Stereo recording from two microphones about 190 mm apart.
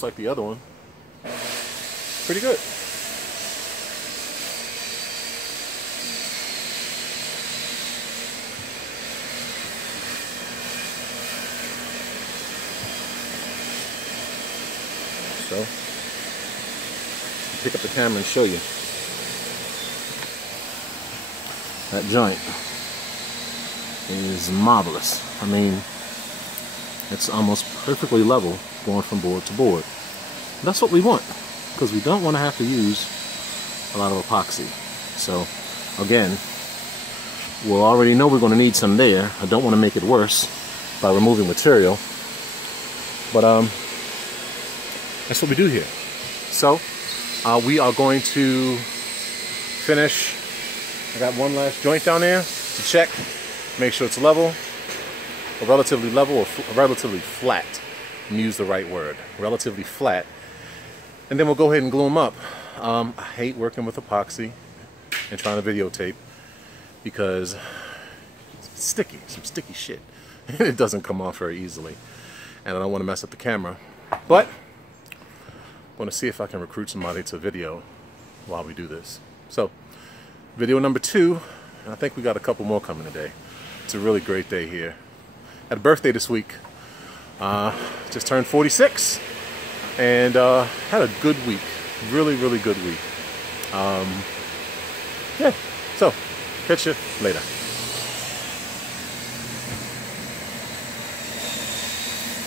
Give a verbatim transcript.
like the other one. Pretty good. So, pick up the camera and show you that joint is marvelous. I mean, it's almost perfectly level going from board to board. That's what we want, because we don't want to have to use a lot of epoxy. So again, we'll already know we're going to need some there. I don't want to make it worse by removing material, but um, that's what we do here. So uh, we are going to finish. I got one last joint down there to check, make sure it's level, or relatively level, or relatively flat. I'm gonna use the right word, relatively flat. And then we'll go ahead and glue them up. Um, I hate working with epoxy and trying to videotape because it's sticky, some sticky shit. It doesn't come off very easily, and I don't want to mess up the camera. But I want to see if I can recruit somebody to video while we do this. So, video number two, and I think we got a couple more coming today. It's a really great day here. Had a birthday this week. Uh, just turned forty-six, and uh, had a good week. Really, really good week. Um, yeah, so catch you later.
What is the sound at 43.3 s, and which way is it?
Speech, 25° left (ahead or behind).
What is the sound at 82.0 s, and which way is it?
Speech, centre (ahead or behind).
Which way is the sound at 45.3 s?
55° left (ahead or behind).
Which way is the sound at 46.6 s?
15° left (ahead or behind).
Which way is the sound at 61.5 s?
Centre (ahead or behind).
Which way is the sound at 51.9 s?
5° right (ahead or behind).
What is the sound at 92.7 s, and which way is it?
Speech, 10° right (ahead or behind).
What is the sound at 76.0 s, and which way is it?
Speech, centre (ahead or behind).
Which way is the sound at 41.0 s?
10° left (ahead or behind).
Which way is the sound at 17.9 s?
20° left (ahead or behind).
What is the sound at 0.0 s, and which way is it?
Speech, 10° left (ahead or behind).